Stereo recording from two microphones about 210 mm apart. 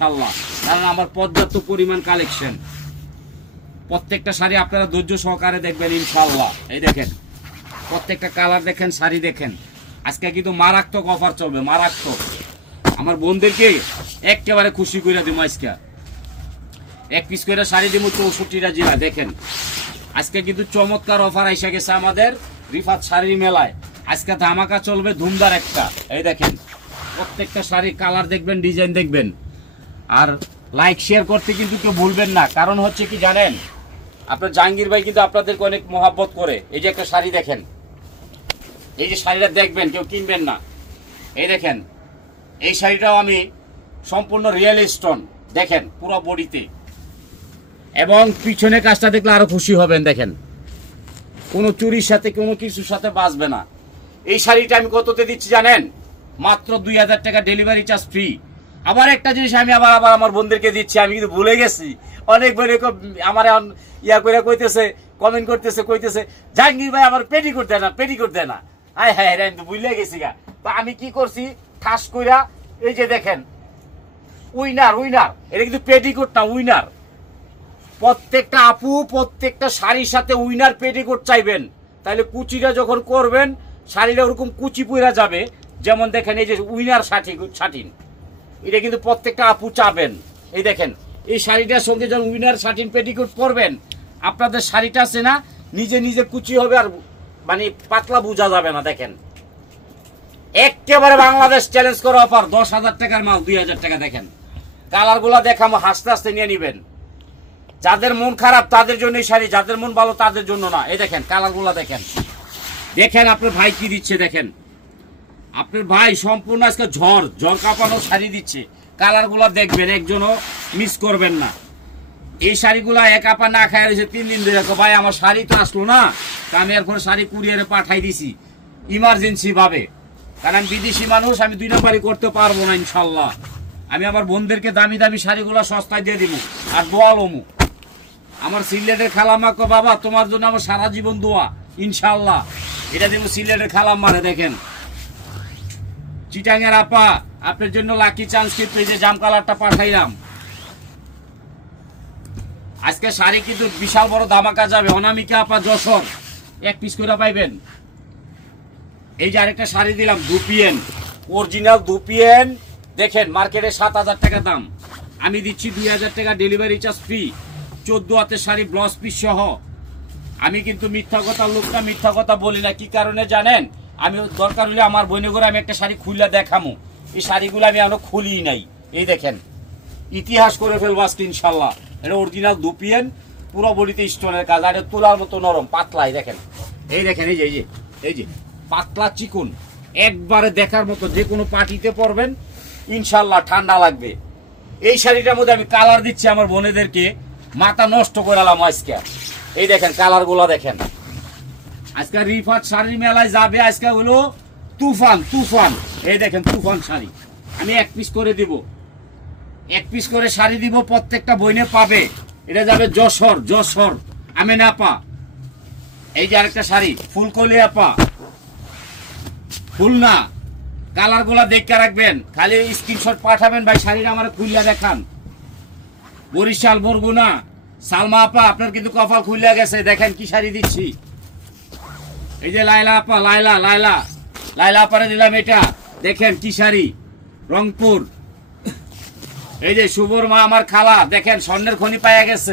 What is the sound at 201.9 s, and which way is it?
Speech, 55° right (ahead or behind).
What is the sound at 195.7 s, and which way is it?
Speech, 40° right (ahead or behind).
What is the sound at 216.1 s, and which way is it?
Speech, 50° right (ahead or behind).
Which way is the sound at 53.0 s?
20° right (ahead or behind).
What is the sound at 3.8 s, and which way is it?
Speech, 60° right (ahead or behind).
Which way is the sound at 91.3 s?
40° right (ahead or behind).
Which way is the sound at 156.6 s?
55° right (ahead or behind).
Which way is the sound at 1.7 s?
55° right (ahead or behind).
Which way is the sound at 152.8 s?
50° right (ahead or behind).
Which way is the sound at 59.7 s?
25° right (ahead or behind).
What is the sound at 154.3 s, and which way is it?
A man's voice, 45° right (ahead or behind).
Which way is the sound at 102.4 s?
45° right (ahead or behind).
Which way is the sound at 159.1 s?
50° right (ahead or behind).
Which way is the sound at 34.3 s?
20° right (ahead or behind).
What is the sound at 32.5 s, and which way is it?
Speech, 30° right (ahead or behind).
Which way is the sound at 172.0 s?
40° right (ahead or behind).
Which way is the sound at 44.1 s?
30° right (ahead or behind).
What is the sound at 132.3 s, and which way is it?
Speech, 50° right (ahead or behind).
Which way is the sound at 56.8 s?
50° right (ahead or behind).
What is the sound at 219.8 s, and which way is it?
Speech, 55° right (ahead or behind).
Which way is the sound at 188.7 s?
25° right (ahead or behind).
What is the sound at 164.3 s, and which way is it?
A man's voice, 55° right (ahead or behind).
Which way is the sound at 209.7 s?
55° right (ahead or behind).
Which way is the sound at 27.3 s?
55° right (ahead or behind).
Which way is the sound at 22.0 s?
50° right (ahead or behind).